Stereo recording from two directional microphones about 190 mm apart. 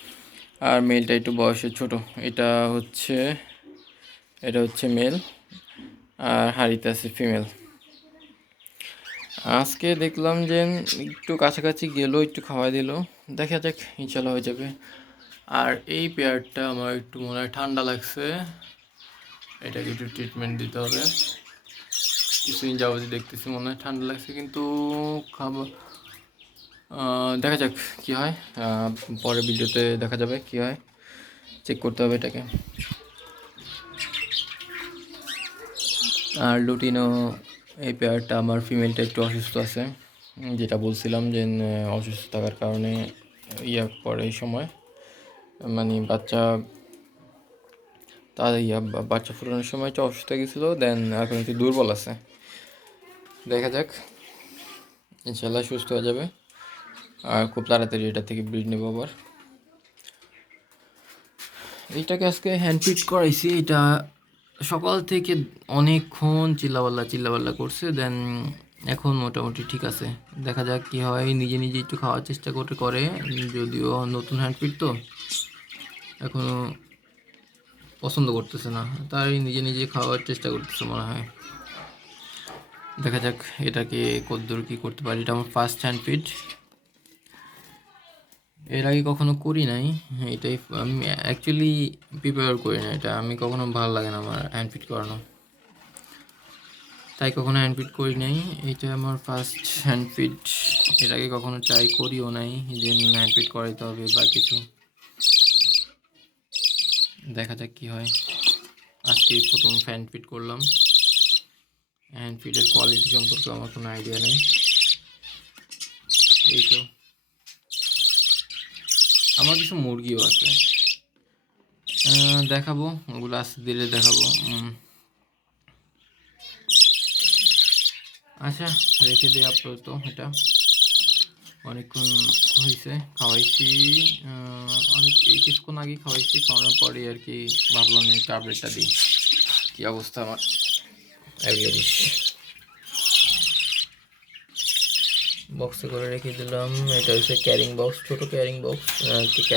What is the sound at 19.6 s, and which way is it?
Speech, centre (ahead or behind).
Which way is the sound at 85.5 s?
5° right (ahead or behind).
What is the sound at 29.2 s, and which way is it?
Speech, 5° left (ahead or behind).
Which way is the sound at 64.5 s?
5° right (ahead or behind).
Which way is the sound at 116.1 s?
15° right (ahead or behind).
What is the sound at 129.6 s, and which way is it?
Speech, 5° right (ahead or behind).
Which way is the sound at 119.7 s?
15° right (ahead or behind).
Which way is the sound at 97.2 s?
10° right (ahead or behind).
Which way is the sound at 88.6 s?
5° left (ahead or behind).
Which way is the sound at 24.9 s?
10° right (ahead or behind).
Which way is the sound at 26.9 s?
5° right (ahead or behind).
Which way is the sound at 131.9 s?
20° right (ahead or behind).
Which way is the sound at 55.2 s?
20° right (ahead or behind).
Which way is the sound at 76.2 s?
20° right (ahead or behind).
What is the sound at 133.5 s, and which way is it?
Speech, 25° right (ahead or behind).